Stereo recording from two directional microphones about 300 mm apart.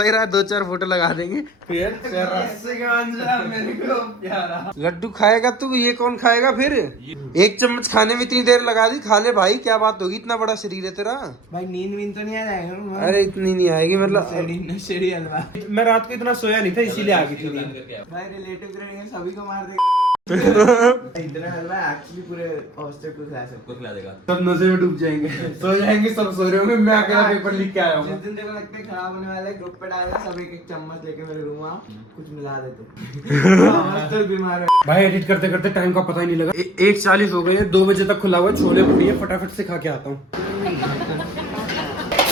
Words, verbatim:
दो चार फोटो लगा देंगे फिर मेरे को प्यारा लड्डू खाएगा तू, ये कौन खाएगा फिर? एक चम्मच खाने में इतनी देर लगा दी, खा ले भाई, क्या बात होगी, इतना बड़ा शरीर है तेरा भाई। नींद वींद तो नहीं आ जाएगा? अरे इतनी नहीं आएगी, मतलब मैं रात को इतना सोया नहीं था इसीलिए आ गई थी भाई। रिलेटिव सभी को मार देगा इतना हलवा एक्चुअली पूरे हॉस्टल को खिला सबको खिला देगा, सब नशे में डूब जाएंगे, सो जाएंगे, सब सो रहे होंगे, मैं अकेला पेपर लिख के आया हूँ। जिस दिन तेरे को लगता है खराब होने वाला है, ग्रुप पे डालना, सब एक एक चम्मच लेके मेरे रूम आ, कुछ मिला देते हॉस्टल बीमार है भाई। एडिट करते करते टाइम का पता ही नहीं लगा, एक चालीस हो गए, दो बजे तक खुला हुआ, छोले पूरी है, फटाफट से खा के आता हूँ।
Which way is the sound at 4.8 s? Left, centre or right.
Centre.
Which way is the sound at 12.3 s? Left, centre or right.
Left.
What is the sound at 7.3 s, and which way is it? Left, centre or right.
A man's voice, centre.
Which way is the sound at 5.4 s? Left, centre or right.
Centre.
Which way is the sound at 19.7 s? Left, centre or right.
Centre.